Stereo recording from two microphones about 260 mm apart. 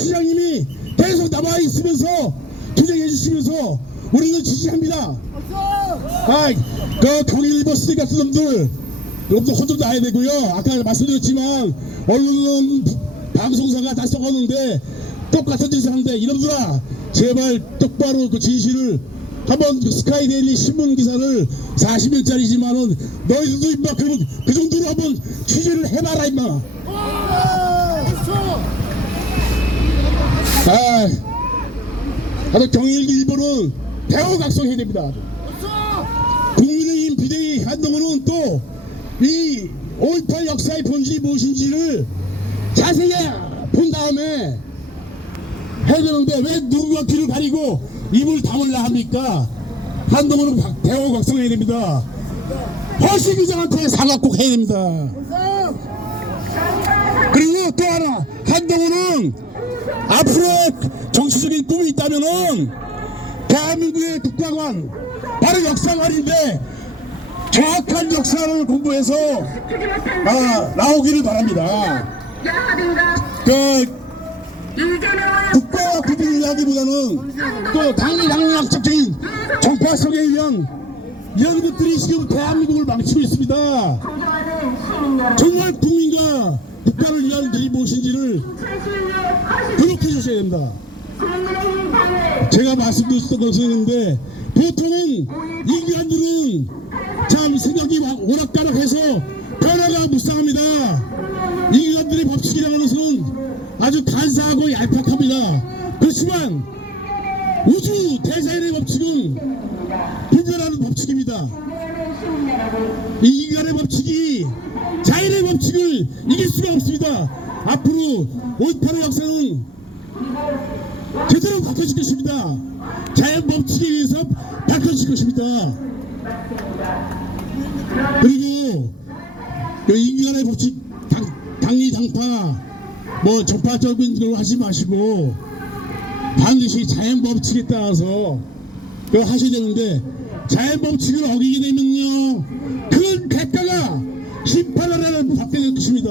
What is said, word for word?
시장님이 계속 남아 있으면서 투쟁해 주시면서 우리는 지지합니다. 아, 그 경일일보 시대 같은 놈들, 여러분들 혼좀 나야 되고요. 아까 말씀드렸지만 언론 방송사가 다 썩었는데 똑같은 짓을 하는데 이놈들아, 제발 똑바로 그 진실을 한번 스카이데일리 신문 기사를 사십 일짜리지만은 너희들도 임마 그, 그 정도로 한번 취재를 해봐라 임마. 아, 하여튼 경일일보는 대우각성해야 됩니다. 국민의힘 비대위 한동훈은 또 이 오일팔 역사의 본질이 무엇인지를 자세히 본 다음에 해야 되는데 왜 누군가 귀를 가리고 입을 다물라 합니까? 한동훈은 대우각성해야 됩니다. 허식의장한테 사과 꼭 해야 됩니다. 그리고 또 하나, 한동훈은 앞으로 정치적인 꿈이 있다면은 대한민국의 국가관, 바로 역사관인데 정확한 역사를 공부해서 아, 나오기를 바랍니다. 그 국가와 구분 이야기보다는 또 당리당략적인 정파성에 의한 이런 것들이 지금 대한민국을 망치고 있습니다. 정말 국민과 국가를 위한 길이 무엇인지를 그렇게 해주셔야 됩니다. 제가 말씀드렸던 것은 있는데 보통은 인간들은 참 생각이 오락가락해서 변화가 무쌍합니다. 인간들의 법칙이라는 것은 아주 간사하고 얄팍합니다. 그렇지만 우주 대자연의 법칙은 불변하는 법칙입니다. 이 인간의 법칙이 자연의 법칙을 이길 수가 없습니다. 앞으로 오일팔의 역사는 제대로 바뀌어질 것입니다. 자연 법칙에 의해서 바뀌어질 것입니다. 그리고 인간의 법칙, 당, 당리당파 뭐 정파적인 걸 하지 마시고 반드시 자연 법칙에 따라서 그걸 하셔야 되는데, 자연 법칙을 어기게 되면요 큰 대가가 심판을 받게 될 것입니다.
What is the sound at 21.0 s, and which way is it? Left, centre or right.
A man's voice, left.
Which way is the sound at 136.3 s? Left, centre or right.
Left.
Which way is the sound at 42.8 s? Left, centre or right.
Left.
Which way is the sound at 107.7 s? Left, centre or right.
Left.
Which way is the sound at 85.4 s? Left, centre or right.
Left.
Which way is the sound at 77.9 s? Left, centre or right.
Centre.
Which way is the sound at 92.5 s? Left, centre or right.
Left.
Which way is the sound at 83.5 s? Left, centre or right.
Left.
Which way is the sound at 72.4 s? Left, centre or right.
Left.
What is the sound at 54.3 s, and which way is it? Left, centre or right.
A man's voice, right.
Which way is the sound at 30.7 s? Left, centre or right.
Left.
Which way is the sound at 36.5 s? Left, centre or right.
Left.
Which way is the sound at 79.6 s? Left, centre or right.
Left.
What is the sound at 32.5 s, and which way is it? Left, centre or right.
A man's voice, left.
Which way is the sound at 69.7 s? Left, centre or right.
Left.